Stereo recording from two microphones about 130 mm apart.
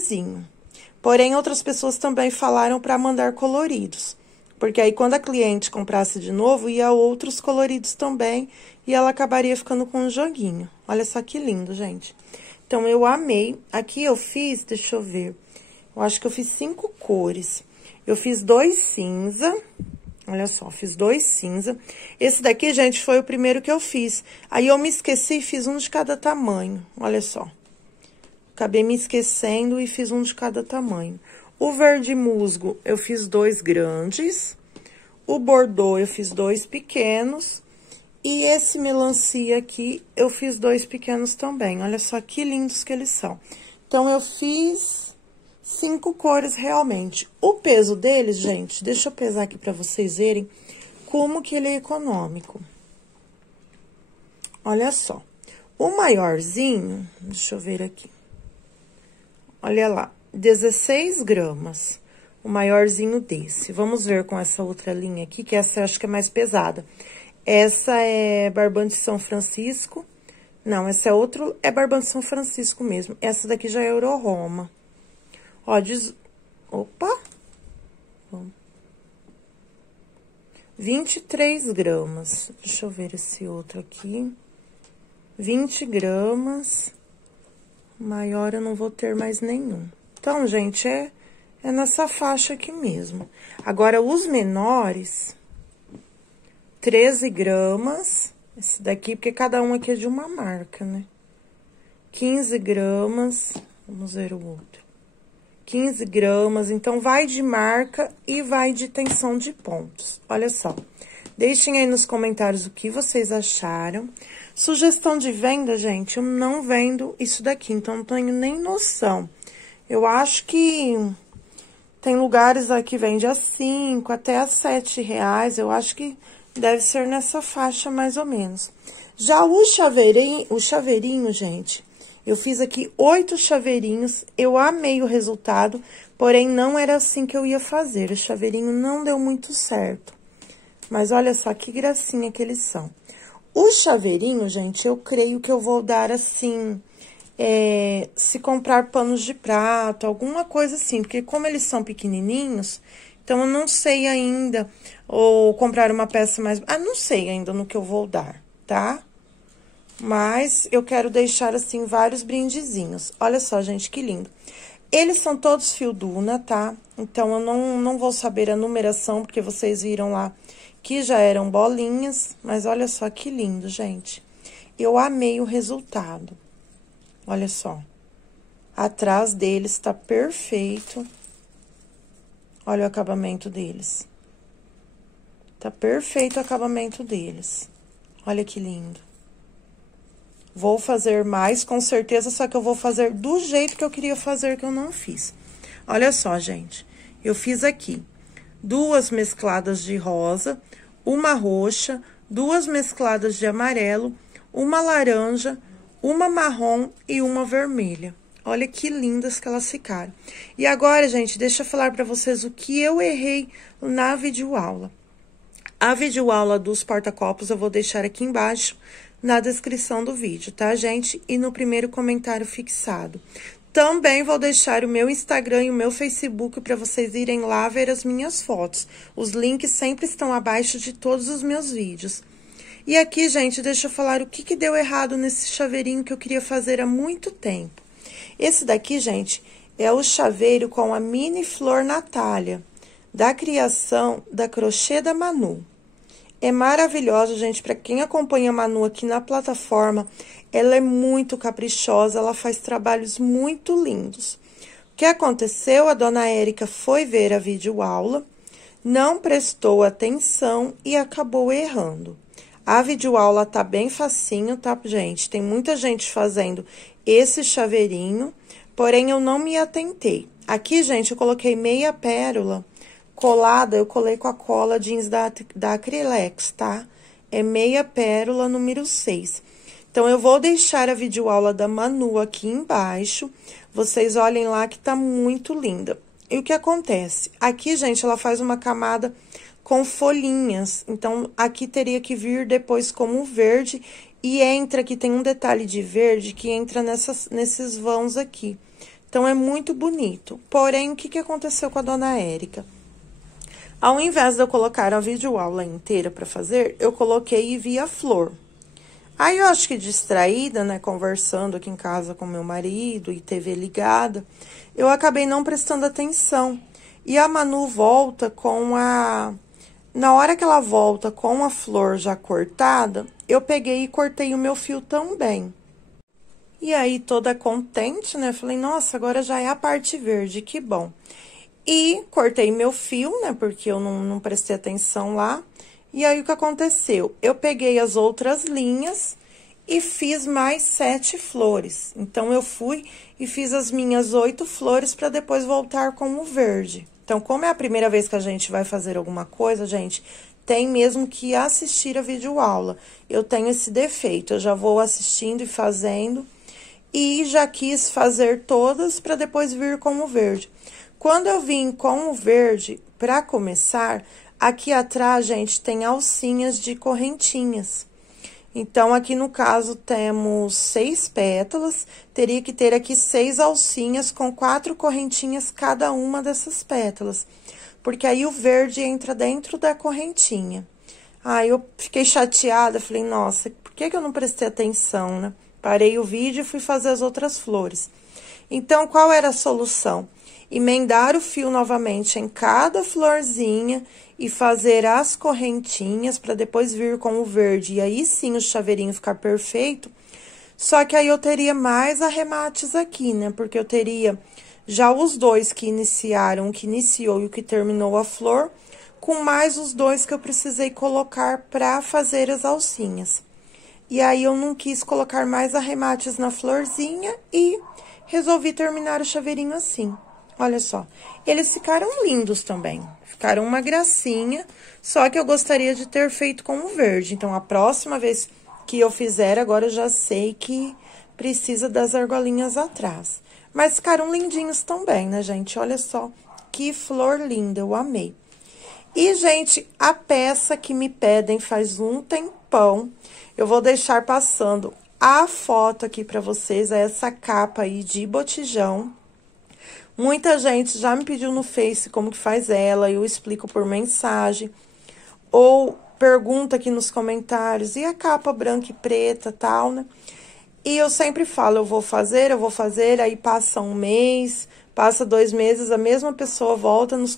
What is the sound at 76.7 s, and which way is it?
Speech, 15° right (ahead or behind).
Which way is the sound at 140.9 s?
25° right (ahead or behind).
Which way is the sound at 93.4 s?
10° right (ahead or behind).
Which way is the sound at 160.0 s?
Centre (ahead or behind).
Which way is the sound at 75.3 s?
15° right (ahead or behind).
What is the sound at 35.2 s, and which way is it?
Speech, 20° right (ahead or behind).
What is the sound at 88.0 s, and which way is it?
Speech, 15° right (ahead or behind).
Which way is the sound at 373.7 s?
Centre (ahead or behind).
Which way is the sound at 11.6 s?
20° right (ahead or behind).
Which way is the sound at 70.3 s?
15° right (ahead or behind).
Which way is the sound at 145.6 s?
20° right (ahead or behind).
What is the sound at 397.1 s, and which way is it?
A woman's voice, centre (ahead or behind).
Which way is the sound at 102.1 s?
15° right (ahead or behind).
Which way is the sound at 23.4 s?
Centre (ahead or behind).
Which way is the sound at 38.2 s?
30° right (ahead or behind).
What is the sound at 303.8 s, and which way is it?
A woman's voice, 5° right (ahead or behind).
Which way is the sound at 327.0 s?
5° right (ahead or behind).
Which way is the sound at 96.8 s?
15° right (ahead or behind).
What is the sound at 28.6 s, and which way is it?
A woman's voice, centre (ahead or behind).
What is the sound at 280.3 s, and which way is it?
A woman's voice, centre (ahead or behind).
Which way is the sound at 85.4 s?
15° right (ahead or behind).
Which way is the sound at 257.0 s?
Centre (ahead or behind).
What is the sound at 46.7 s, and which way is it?
Speech, 30° right (ahead or behind).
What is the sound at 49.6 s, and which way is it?
Speech, 40° right (ahead or behind).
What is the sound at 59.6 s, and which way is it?
A woman's voice, 10° right (ahead or behind).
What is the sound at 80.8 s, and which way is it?
Speech, 15° right (ahead or behind).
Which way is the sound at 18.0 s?
15° right (ahead or behind).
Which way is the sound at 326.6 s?
Centre (ahead or behind).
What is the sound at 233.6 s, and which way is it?
Speech, centre (ahead or behind).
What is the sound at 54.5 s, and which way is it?
Speech, 30° right (ahead or behind).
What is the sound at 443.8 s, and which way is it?
Speech, centre (ahead or behind).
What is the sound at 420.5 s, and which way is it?
Speech, 5° right (ahead or behind).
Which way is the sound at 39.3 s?
15° right (ahead or behind).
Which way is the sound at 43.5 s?
30° right (ahead or behind).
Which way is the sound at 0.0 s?
Centre (ahead or behind).